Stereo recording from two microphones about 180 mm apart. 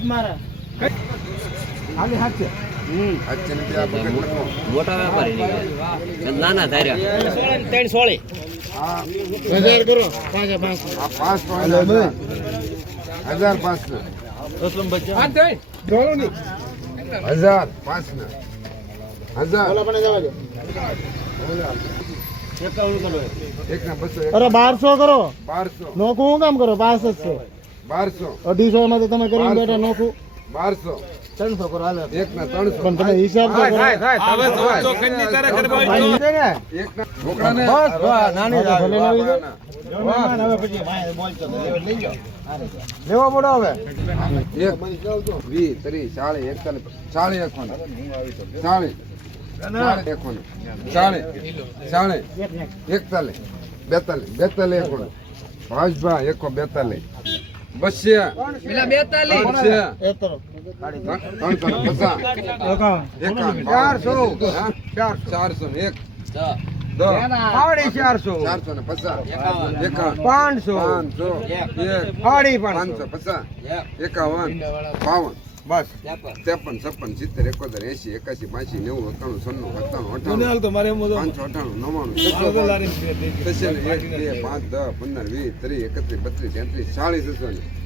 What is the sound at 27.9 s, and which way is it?
Speech, centre (ahead or behind).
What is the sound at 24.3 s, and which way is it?
Speech, 10° right (ahead or behind).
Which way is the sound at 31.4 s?
20° right (ahead or behind).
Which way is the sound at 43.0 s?
15° left (ahead or behind).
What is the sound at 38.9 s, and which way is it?
A man's voice, 30° left (ahead or behind).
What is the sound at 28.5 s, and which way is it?
Speech, 20° right (ahead or behind).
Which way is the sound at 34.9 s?
35° right (ahead or behind).